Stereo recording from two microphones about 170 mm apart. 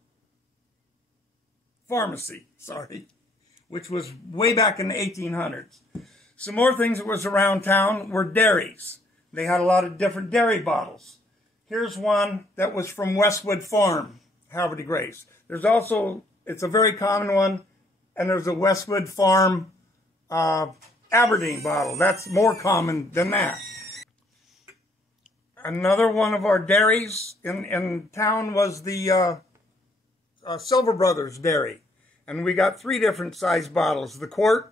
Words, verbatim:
pharmacy, sorry, which was way back in the eighteen hundreds. Some more things that was around town were dairies. They had a lot of different dairy bottles. Here's one that was from Westwood Farm, Havre de Grace. There's also, it's a very common one, and there's a Westwood Farm uh, Aberdeen bottle. That's more common than that. Another one of our dairies in, in town was the uh, uh, Silver Brothers Dairy. And we got three different size bottles. The quart,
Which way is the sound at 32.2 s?
Centre (ahead or behind).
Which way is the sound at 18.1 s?
15° left (ahead or behind).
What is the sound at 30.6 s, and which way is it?
Speech, 20° left (ahead or behind).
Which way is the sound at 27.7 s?
15° left (ahead or behind).